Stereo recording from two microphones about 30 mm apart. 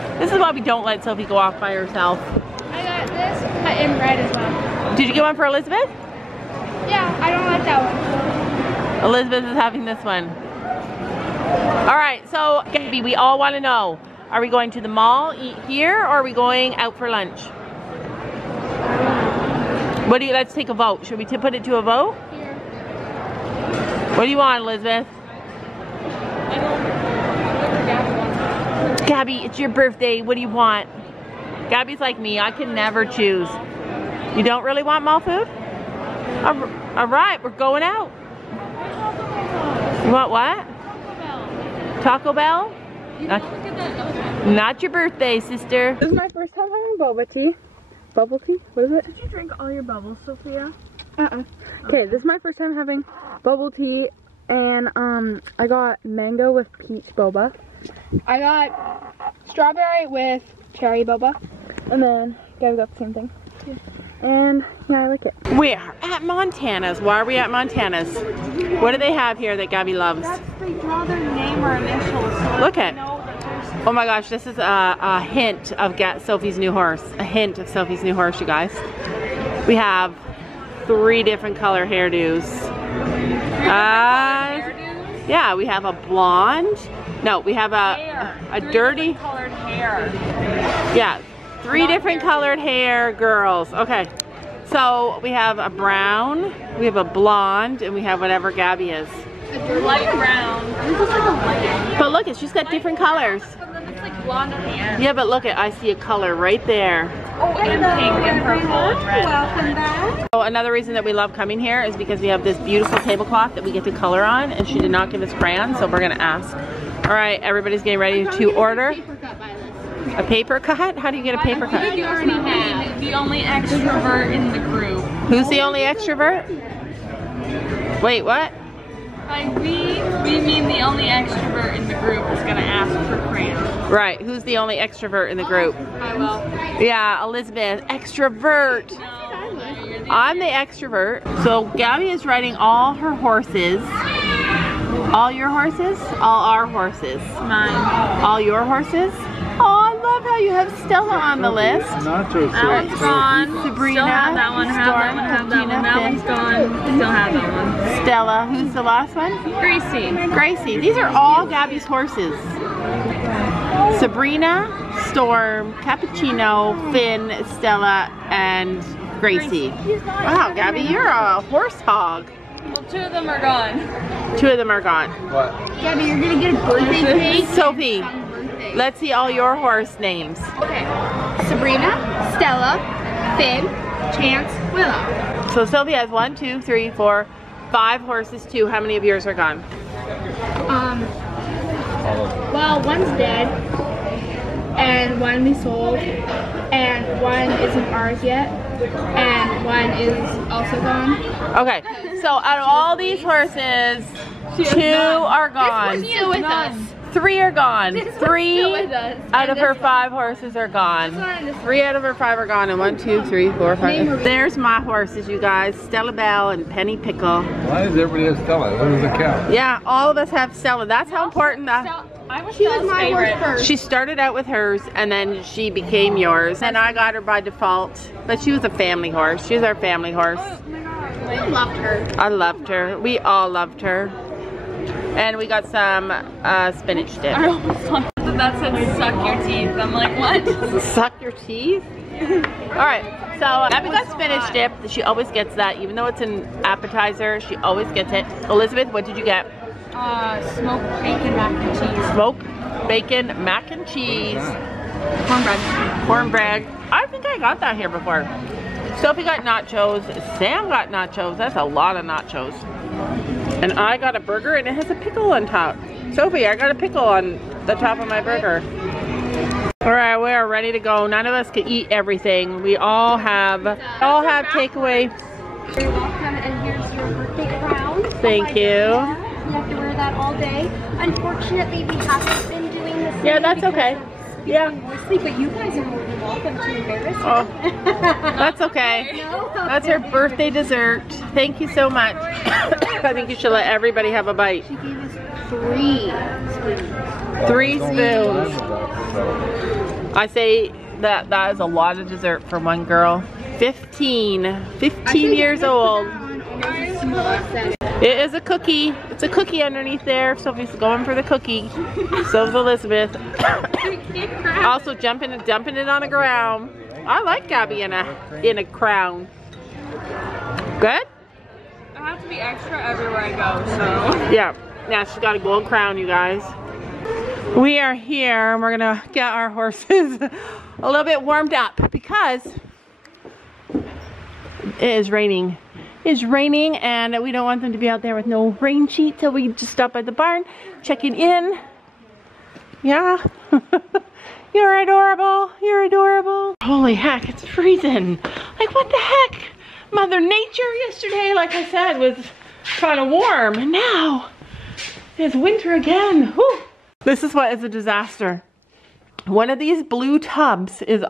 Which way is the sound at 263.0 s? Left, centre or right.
Left.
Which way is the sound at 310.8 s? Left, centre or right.
Centre.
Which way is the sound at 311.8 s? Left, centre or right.
Centre.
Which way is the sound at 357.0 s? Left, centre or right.
Centre.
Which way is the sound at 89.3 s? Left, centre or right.
Centre.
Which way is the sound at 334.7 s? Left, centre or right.
Left.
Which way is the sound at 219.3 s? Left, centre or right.
Centre.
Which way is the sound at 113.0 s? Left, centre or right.
Centre.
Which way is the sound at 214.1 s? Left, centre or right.
Centre.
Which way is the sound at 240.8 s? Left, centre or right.
Left.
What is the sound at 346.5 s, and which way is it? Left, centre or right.
Speech, centre.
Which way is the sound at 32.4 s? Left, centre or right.
Centre.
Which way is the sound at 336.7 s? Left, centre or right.
Left.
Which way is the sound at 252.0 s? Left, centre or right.
Left.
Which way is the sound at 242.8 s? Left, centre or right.
Left.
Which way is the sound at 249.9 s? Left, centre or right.
Centre.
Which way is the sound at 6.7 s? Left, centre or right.
Centre.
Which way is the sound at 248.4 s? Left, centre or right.
Left.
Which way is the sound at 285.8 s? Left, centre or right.
Centre.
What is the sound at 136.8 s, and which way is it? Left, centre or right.
Speech, left.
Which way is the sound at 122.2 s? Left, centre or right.
Centre.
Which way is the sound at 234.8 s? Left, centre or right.
Left.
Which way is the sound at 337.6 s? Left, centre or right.
Left.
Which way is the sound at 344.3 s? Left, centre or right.
Left.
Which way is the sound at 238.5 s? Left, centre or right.
Centre.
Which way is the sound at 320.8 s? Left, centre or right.
Left.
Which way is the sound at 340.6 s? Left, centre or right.
Left.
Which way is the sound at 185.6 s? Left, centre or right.
Left.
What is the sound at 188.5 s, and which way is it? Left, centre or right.
A woman's voice, centre.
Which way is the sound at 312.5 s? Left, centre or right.
Centre.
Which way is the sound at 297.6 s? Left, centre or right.
Centre.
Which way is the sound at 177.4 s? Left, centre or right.
Centre.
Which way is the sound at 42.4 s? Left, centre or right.
Left.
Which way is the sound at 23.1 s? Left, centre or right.
Centre.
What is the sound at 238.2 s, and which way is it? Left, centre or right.
Chatter, centre.